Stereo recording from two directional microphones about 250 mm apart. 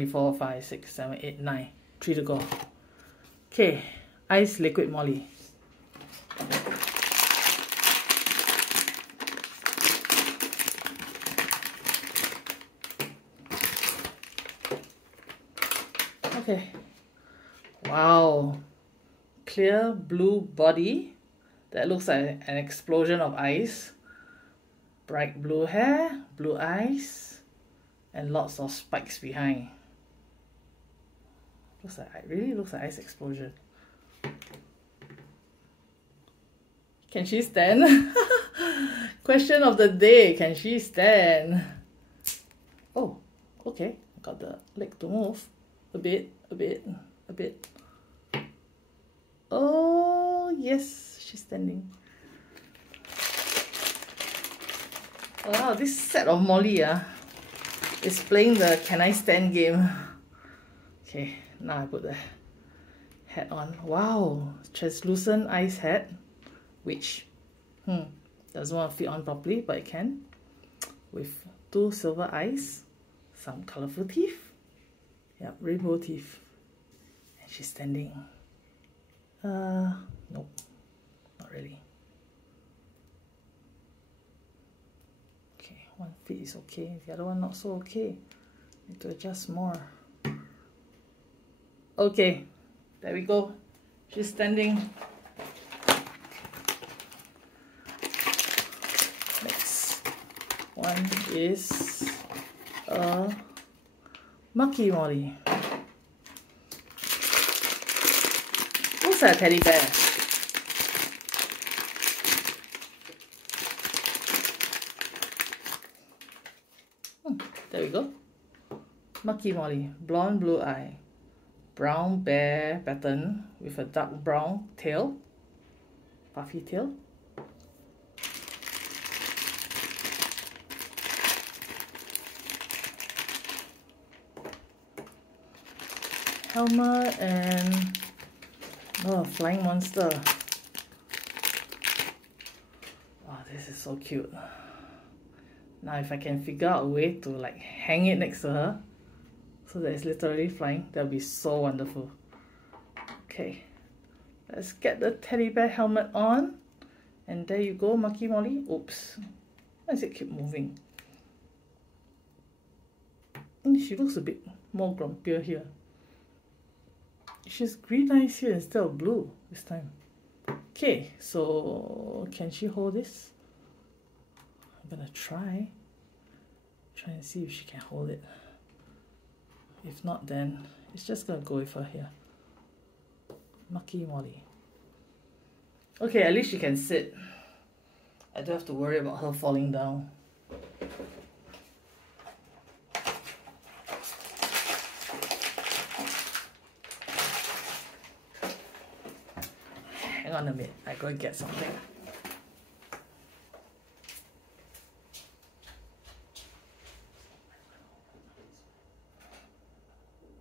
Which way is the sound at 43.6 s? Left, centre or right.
Centre.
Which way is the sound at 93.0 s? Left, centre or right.
Centre.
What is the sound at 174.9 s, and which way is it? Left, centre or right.
Speech, left.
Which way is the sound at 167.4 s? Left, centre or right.
Centre.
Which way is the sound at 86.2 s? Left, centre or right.
Centre.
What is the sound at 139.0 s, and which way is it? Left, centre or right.
Speech, centre.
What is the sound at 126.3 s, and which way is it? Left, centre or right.
Speech, centre.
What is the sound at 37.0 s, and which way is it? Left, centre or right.
Speech, left.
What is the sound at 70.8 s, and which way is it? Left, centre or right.
Speech, centre.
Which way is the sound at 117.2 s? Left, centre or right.
Centre.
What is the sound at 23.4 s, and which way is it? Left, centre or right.
Speech, centre.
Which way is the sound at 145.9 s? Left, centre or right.
Centre.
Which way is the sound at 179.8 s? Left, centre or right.
Centre.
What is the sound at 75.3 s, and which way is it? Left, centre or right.
Speech, centre.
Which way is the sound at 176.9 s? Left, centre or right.
Left.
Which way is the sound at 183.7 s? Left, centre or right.
Centre.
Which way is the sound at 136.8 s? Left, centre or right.
Centre.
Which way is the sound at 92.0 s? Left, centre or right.
Centre.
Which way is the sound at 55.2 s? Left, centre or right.
Centre.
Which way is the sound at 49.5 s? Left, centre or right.
Centre.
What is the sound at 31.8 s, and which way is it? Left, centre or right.
Speech, centre.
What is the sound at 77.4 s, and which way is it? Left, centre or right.
Speech, centre.